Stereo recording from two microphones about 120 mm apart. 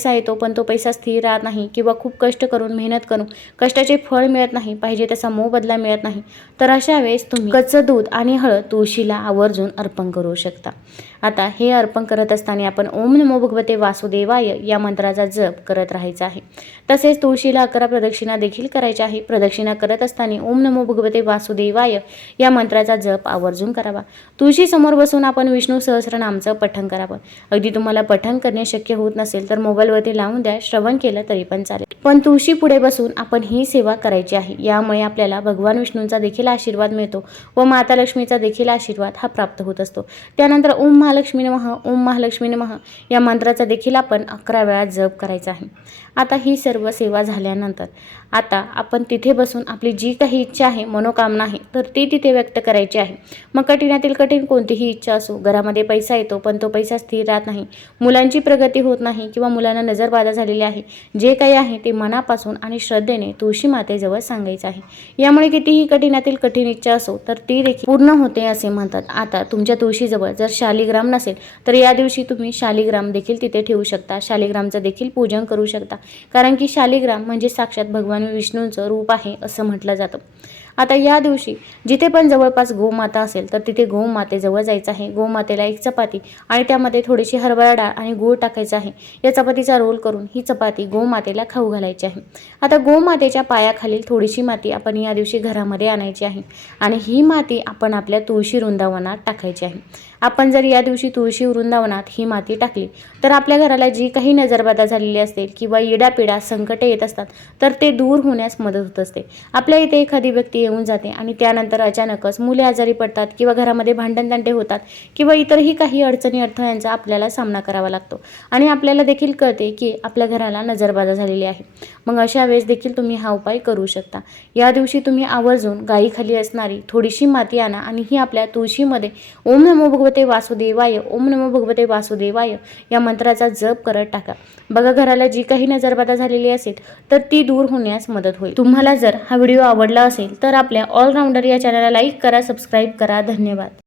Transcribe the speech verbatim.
पैसा येतो पण तो पैसा स्थिर राहत नाही किंवा खूप कष्ट करून मेहनत करून कष्टाचे फळ मिळत नाही, पाहिजे तसा मोबदला मिळत नाही, तर अशा वेळेस तुम्ही कच्चं दूध आणि हळद तुळशीला आवर्जून अर्पण करू शकता। आता हे अर्पण करत असताना आपण ओम नमो भगवते वासुदेवाय या मंत्राचा जप करत राहायचा आहे। तसेच तुळशीला अकरा प्रदक्षिणा देखील करायच्या आहे। प्रदक्षिणा करत असताना ओम नमो भगवते वासुदेवाय या मंत्राचा जप आवर्जून करावा। तुळशी समोर बसून आपण विष्णू सहस्रनामचं पठण करावं। अगदी तुम्हाला पठण करणे शक्य होत नसेल तर मोबाईलवरती लावून द्या, श्रवण केलं तरी पण चालेल, पण तुळशी पुढे बसून आपण ही सेवा करायची आहे। यामुळे आपल्याला भगवान विष्णूंचा देखील आशीर्वाद मिळतो व माता लक्ष्मीचा देखील आशीर्वाद हा प्राप्त होत असतो। त्यानंतर ओम महालक्ष्मी नमः ओम महालक्ष्मी नमः या मंत्राचा देखील आपण अकरा वेळा जप करायचा आहे। आता ही सर्व सेवा झाल्यानंतर आता आपण तिथे बसून आपली जी काही इच्छा आहे, मनोकामना आहे, तर ती तिथे व्यक्त करायची आहे। मग कठीणातील कठीण कोणतीही इच्छा असो, घरामध्ये पैसा येतो पण तो पैसा स्थिर राहत नाही, मुलांची प्रगती होत नाही किंवा मुलांना नजरबाधा झालेली आहे, जे काही आहे ते मनापासून आणि श्रद्धेने तुळशी मातेजवळ सांगायचं आहे। यामुळे कितीही कठीणातील कठीण इच्छा असो तर ती देखील पूर्ण होते असे म्हणतात। आता तुमच्या तुळशीजवळ जर शालिग्राम नसेल तर या दिवशी तुम्ही शालिग्राम देखील तिथे ठेवू शकता, शालिग्रामचं देखील पूजन करू शकता, कारण की शालिग्राम म्हणजे साक्षात भगवान विष्णूंचं रूप आहे असं म्हटलं जातं। आता या दिवशी जिथे पण जवळपास गोमाता असेल तर तिथे गोमातेजवळ जायचं आहे। गोमातेला एक चपाती आणि त्यामध्ये थोडीशी हरभरा डाळ आणि गूळ टाकायचा आहे। या चपातीचा रोल करून ही चपाती गोमातेला खाऊ घालायची आहे। आता गोमातेच्या पायाखालील थोडीशी माती आपण या दिवशी घरामध्ये आणायची आहे आणि ही माती आपण आपल्या तुळशी वृंदावनात टाकायची आहे। आपण जर या दिवशी तुळशी वृंदावनात ही माती टाकली तर आपल्या घराला जी काही नजरबाधा झालेली असते किंवा इडापिडा संकटे येत असतात तर ते दूर होण्यास मदत होत असते। आपल्या इथे एखादी व्यक्ती येऊन जाते आणि त्यानंतर अचानकच मुले आजारी पडतात किंवा घरामध्ये भांडणतंटे होतात किंवा इतरही काही अडचणी अडथळ्यांचा आपल्याला सामना करावा लागतो आणि आपल्याला देखील कळते की आपल्या घराला नजरबाधा झालेली आहे। मग अशा वेळेस देखील तुम्ही हा उपाय करू शकता। या दिवशी तुम्ही आवर्जून गायीखाली असणारी थोडीशी माती आणा आणि ही आपल्या तुळशीमध्ये ओम नमो भगवते वासुदेवाय ओम नमो भगवते वासुदेवाय या मंत्राचा जप करत टाका। बघा, घराला जी काही नजरबाधा झालेली असेल तर ती दूर होण्यास मदत होईल। तुम्हाला जर हा व्हिडिओ आवडला असेल तर आपल्या ऑलराऊंडर या चॅनलला लाईक करा, सबस्क्राईब करा। धन्यवाद।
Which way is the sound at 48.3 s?
20° left (ahead or behind).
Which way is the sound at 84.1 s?
20° left (ahead or behind).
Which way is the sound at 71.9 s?
15° left (ahead or behind).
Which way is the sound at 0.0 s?
20° left (ahead or behind).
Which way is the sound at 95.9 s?
25° left (ahead or behind).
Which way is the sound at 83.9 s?
5° left (ahead or behind).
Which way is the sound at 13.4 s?
15° left (ahead or behind).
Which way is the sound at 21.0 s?
20° left (ahead or behind).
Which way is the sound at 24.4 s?
15° left (ahead or behind).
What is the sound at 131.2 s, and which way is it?
A woman's voice, 5° left (ahead or behind).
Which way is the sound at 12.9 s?
5° left (ahead or behind).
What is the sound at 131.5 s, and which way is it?
A woman's voice, 20° left (ahead or behind).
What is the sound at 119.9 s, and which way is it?
A woman's voice, 20° left (ahead or behind).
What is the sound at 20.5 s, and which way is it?
A woman's voice, 5° left (ahead or behind).